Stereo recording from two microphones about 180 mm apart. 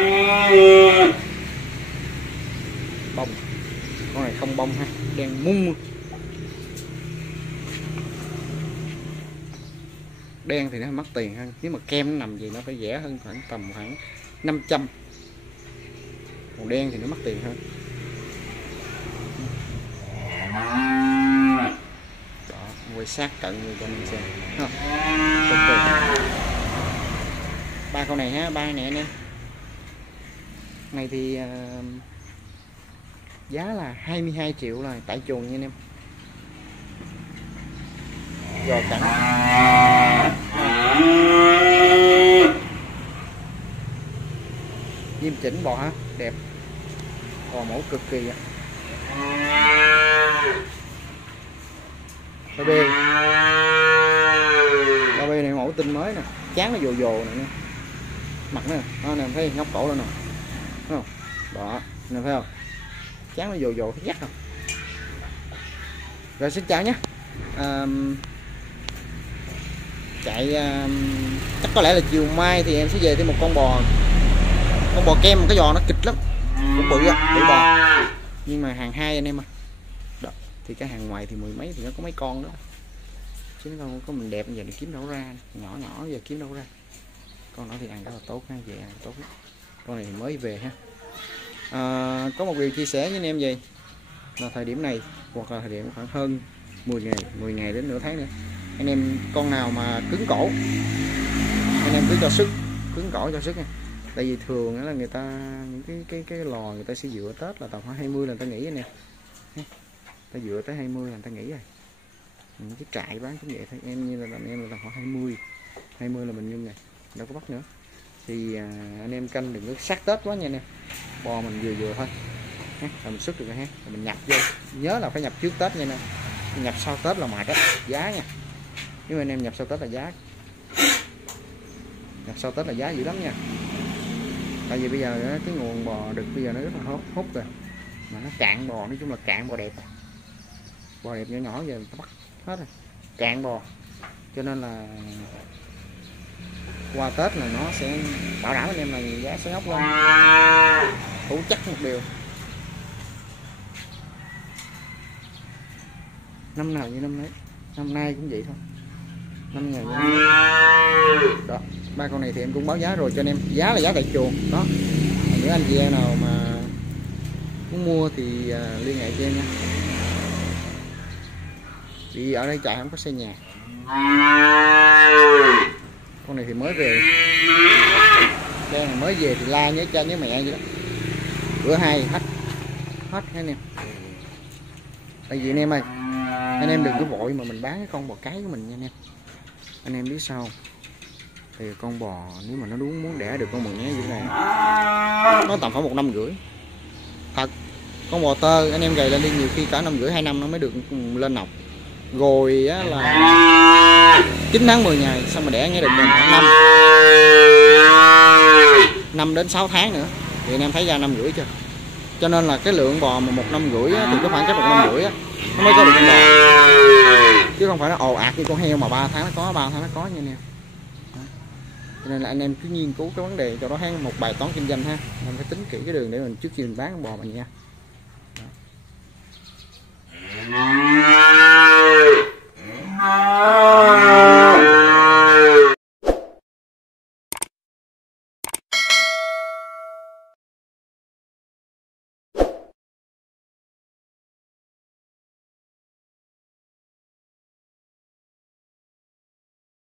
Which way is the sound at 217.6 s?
10° right (ahead or behind).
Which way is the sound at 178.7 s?
20° right (ahead or behind).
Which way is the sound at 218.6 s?
20° right (ahead or behind).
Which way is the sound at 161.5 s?
15° right (ahead or behind).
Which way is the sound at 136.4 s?
10° right (ahead or behind).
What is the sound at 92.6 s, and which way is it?
Speech, 5° right (ahead or behind).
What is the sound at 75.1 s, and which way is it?
Speech, centre (ahead or behind).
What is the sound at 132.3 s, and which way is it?
Speech, 15° right (ahead or behind).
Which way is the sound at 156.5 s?
10° right (ahead or behind).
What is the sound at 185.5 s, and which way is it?
Speech, 20° right (ahead or behind).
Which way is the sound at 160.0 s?
35° right (ahead or behind).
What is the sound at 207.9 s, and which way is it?
Livestock, 25° right (ahead or behind).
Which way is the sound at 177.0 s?
70° left (ahead or behind).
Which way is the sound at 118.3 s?
15° right (ahead or behind).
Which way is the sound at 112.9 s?
15° right (ahead or behind).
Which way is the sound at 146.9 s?
15° right (ahead or behind).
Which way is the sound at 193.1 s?
10° right (ahead or behind).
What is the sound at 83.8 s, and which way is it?
Speech, 5° left (ahead or behind).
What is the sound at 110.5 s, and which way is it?
Speech, 10° right (ahead or behind).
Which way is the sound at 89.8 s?
Centre (ahead or behind).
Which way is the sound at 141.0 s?
10° right (ahead or behind).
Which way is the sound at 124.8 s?
15° right (ahead or behind).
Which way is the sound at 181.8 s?
20° right (ahead or behind).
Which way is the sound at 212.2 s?
5° right (ahead or behind).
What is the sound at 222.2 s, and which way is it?
Speech, 25° right (ahead or behind).